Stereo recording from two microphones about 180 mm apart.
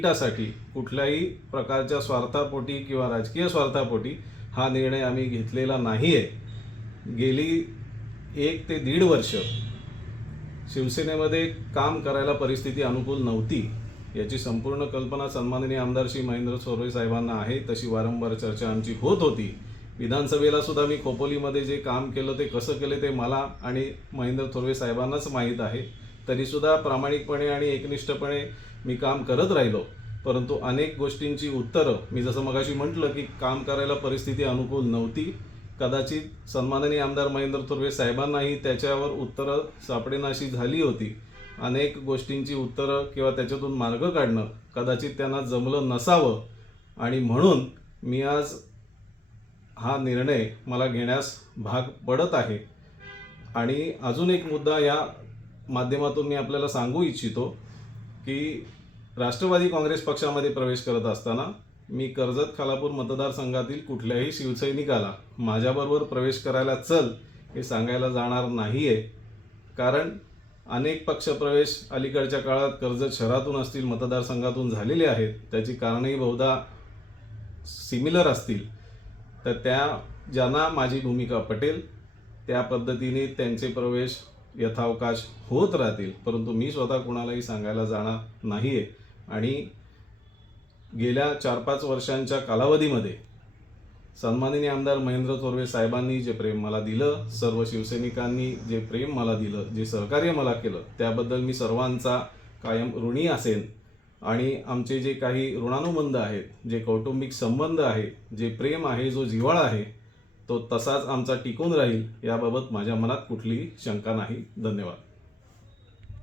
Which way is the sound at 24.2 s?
5° left (ahead or behind).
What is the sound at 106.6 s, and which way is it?
A man's voice, 20° left (ahead or behind).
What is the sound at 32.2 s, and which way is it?
A man's voice, 10° left (ahead or behind).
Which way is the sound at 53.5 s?
10° left (ahead or behind).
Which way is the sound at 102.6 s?
10° left (ahead or behind).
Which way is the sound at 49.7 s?
10° left (ahead or behind).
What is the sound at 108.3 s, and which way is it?
A man's voice, 20° left (ahead or behind).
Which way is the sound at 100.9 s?
10° left (ahead or behind).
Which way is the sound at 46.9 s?
10° left (ahead or behind).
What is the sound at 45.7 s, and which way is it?
A man's voice, 10° left (ahead or behind).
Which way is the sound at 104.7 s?
25° left (ahead or behind).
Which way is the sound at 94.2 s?
10° left (ahead or behind).